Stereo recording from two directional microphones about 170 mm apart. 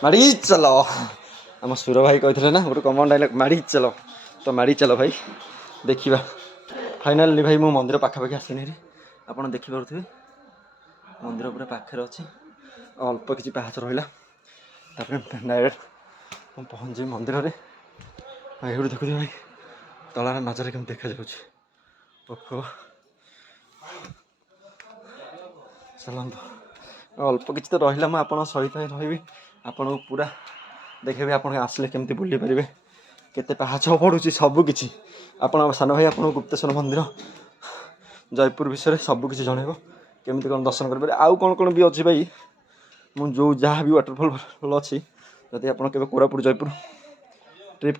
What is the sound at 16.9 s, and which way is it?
Speech, 20° left (ahead or behind).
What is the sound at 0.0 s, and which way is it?
Speech, 25° left (ahead or behind).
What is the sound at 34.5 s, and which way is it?
A man's voice, 25° left (ahead or behind).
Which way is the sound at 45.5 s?
15° left (ahead or behind).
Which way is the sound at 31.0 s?
10° left (ahead or behind).